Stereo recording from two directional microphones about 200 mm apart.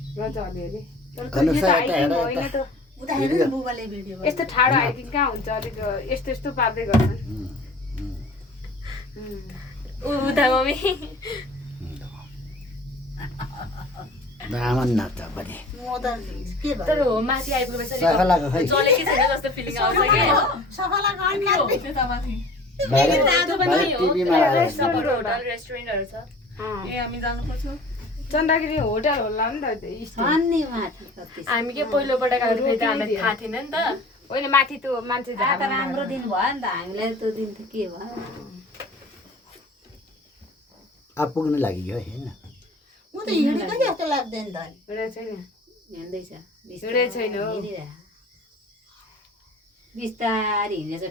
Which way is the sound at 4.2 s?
25° left (ahead or behind).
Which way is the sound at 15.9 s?
Centre (ahead or behind).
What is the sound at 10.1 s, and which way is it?
Speech, 5° right (ahead or behind).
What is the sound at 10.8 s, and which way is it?
A woman's voice, 10° left (ahead or behind).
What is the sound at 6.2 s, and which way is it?
Speech, 45° left (ahead or behind).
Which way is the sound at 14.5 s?
Centre (ahead or behind).